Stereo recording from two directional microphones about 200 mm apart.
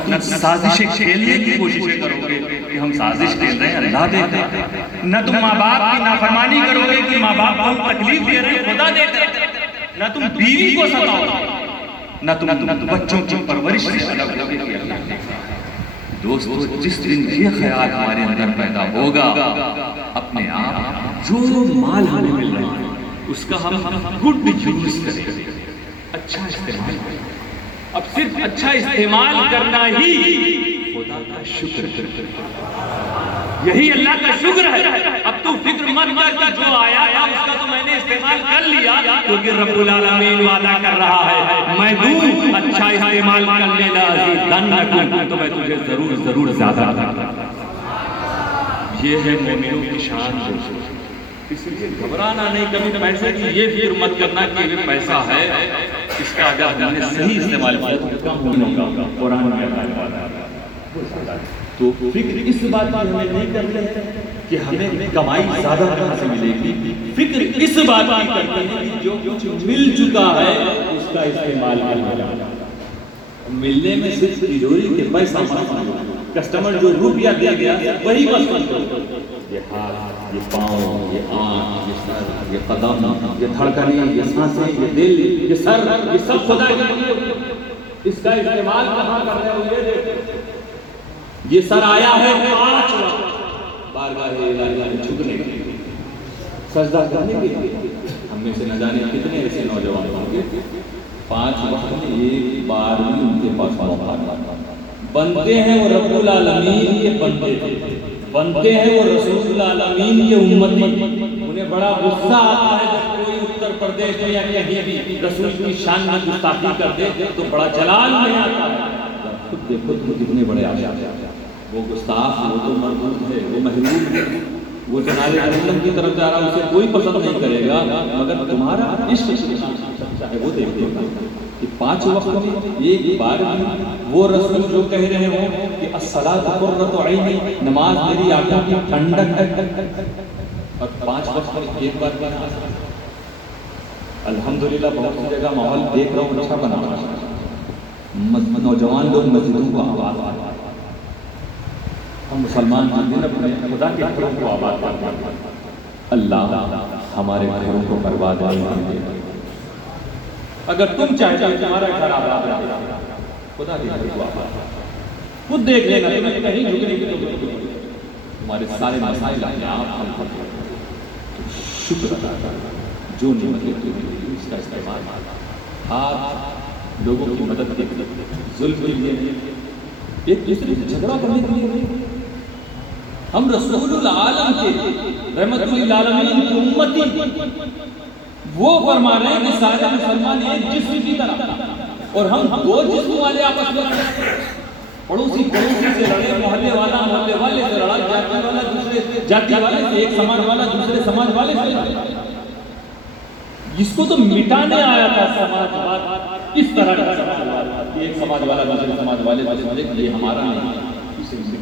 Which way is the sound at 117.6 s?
30° right (ahead or behind).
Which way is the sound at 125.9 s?
30° right (ahead or behind).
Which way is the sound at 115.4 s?
25° right (ahead or behind).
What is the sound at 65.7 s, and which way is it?
A man's voice, 20° right (ahead or behind).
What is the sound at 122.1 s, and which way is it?
A man's voice, 30° right (ahead or behind).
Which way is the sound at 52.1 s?
20° right (ahead or behind).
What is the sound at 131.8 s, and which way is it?
A man's voice, 25° right (ahead or behind).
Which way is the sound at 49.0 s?
20° right (ahead or behind).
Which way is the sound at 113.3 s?
25° right (ahead or behind).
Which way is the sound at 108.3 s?
30° right (ahead or behind).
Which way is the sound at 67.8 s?
5° right (ahead or behind).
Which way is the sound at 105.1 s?
25° right (ahead or behind).